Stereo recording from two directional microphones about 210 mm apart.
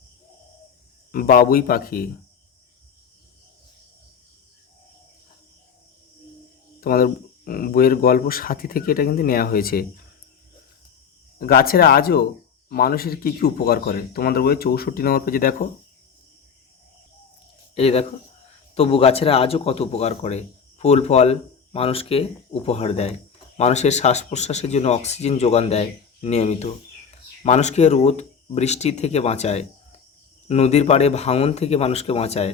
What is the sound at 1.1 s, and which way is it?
Speech, 45° left (ahead or behind).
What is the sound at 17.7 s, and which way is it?
Speech, 30° left (ahead or behind).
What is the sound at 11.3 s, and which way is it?
Speech, 45° left (ahead or behind).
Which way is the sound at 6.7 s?
45° left (ahead or behind).